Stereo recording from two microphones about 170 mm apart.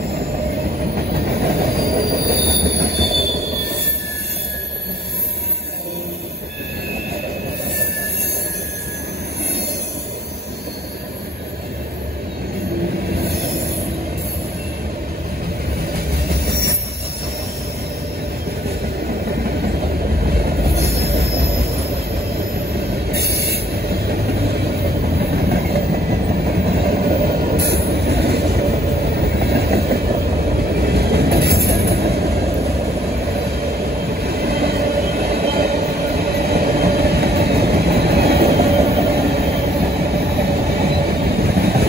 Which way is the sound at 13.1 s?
70° right (ahead or behind).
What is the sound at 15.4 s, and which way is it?
Train, 65° right (ahead or behind).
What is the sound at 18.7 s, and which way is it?
Train, 65° right (ahead or behind).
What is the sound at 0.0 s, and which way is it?
Train, 65° right (ahead or behind).